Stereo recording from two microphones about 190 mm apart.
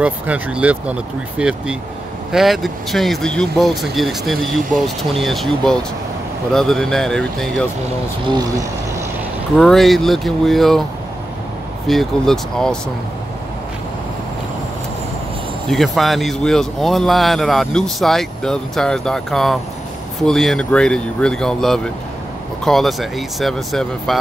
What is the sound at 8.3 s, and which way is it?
Speech, 20° right (ahead or behind).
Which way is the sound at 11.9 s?
Centre (ahead or behind).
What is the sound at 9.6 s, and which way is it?
Speech, centre (ahead or behind).